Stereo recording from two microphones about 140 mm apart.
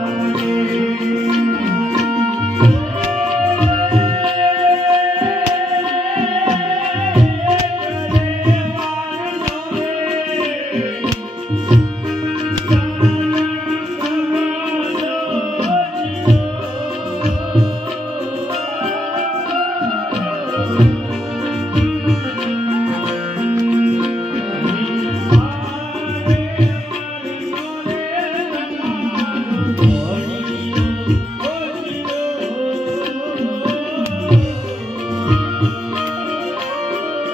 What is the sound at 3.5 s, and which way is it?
Music, 40° right (ahead or behind).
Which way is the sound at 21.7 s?
Centre (ahead or behind).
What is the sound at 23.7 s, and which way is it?
Music, 10° right (ahead or behind).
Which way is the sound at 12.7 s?
Centre (ahead or behind).